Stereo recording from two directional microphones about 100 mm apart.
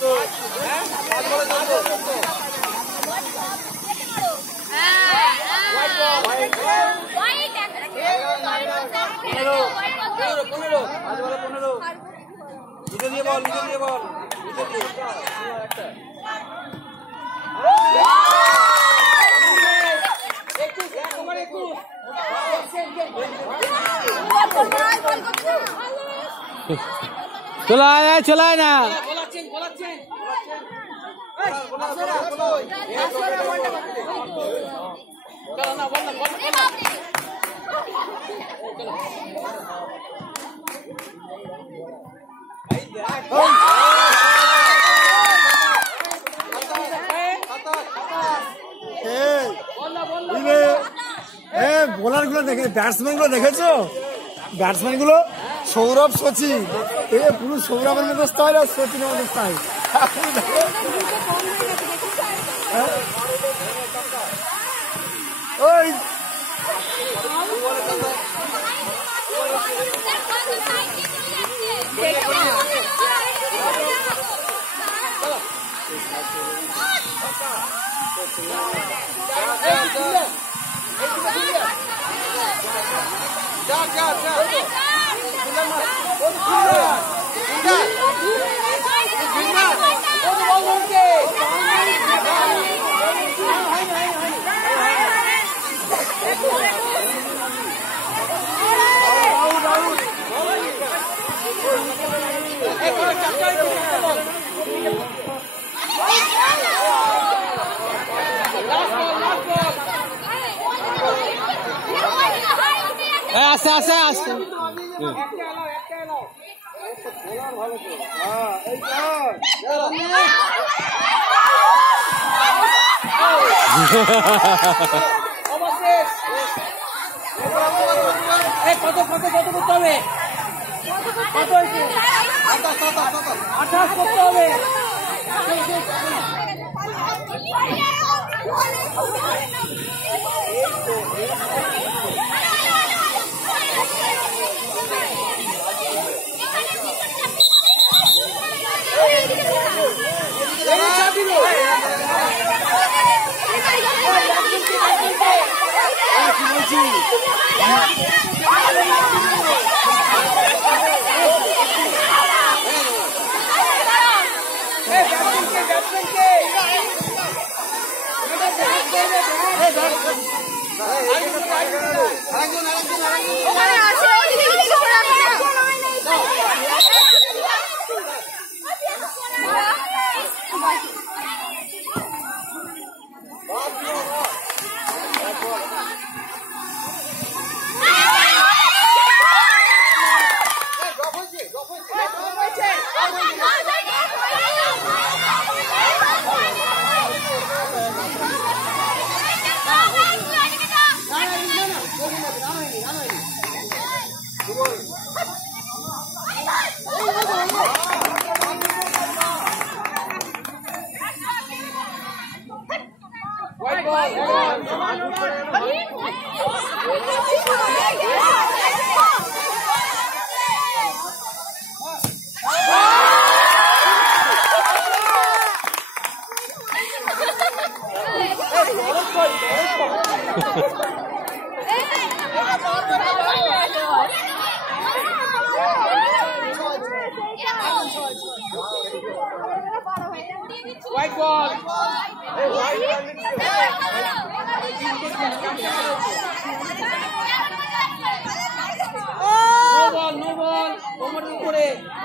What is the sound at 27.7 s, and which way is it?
A man's voice, 65° right (ahead or behind).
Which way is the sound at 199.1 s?
5° left (ahead or behind).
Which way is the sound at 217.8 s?
Centre (ahead or behind).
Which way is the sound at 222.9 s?
15° left (ahead or behind).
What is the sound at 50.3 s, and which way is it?
Chatter, 10° left (ahead or behind).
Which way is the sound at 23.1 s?
15° left (ahead or behind).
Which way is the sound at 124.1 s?
65° right (ahead or behind).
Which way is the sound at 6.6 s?
15° left (ahead or behind).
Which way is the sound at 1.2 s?
10° left (ahead or behind).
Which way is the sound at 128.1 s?
15° left (ahead or behind).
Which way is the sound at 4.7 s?
15° right (ahead or behind).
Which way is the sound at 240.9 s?
10° right (ahead or behind).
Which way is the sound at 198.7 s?
15° left (ahead or behind).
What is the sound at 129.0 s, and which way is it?
Speech, 15° right (ahead or behind).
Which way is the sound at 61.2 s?
25° left (ahead or behind).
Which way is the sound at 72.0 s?
15° right (ahead or behind).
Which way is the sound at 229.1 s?
15° right (ahead or behind).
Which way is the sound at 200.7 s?
15° left (ahead or behind).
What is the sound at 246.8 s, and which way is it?
Chatter, 10° left (ahead or behind).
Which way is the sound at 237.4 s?
15° left (ahead or behind).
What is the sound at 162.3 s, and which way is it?
Music, 15° left (ahead or behind).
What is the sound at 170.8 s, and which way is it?
Snake, 15° left (ahead or behind).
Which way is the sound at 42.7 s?
15° left (ahead or behind).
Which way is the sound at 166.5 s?
15° left (ahead or behind).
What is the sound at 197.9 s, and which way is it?
Chatter, 20° left (ahead or behind).